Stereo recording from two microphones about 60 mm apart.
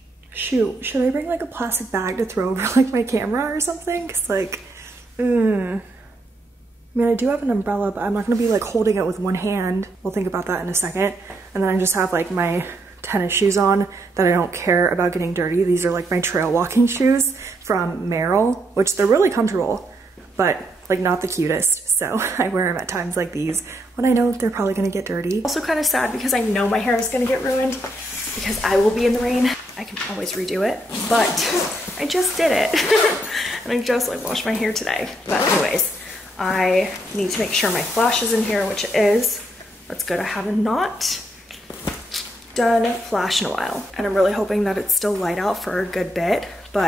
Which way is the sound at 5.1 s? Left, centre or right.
Right.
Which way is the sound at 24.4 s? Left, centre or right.
Right.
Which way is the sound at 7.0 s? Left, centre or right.
Right.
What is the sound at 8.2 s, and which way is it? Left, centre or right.
A woman's voice, right.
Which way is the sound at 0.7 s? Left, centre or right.
Right.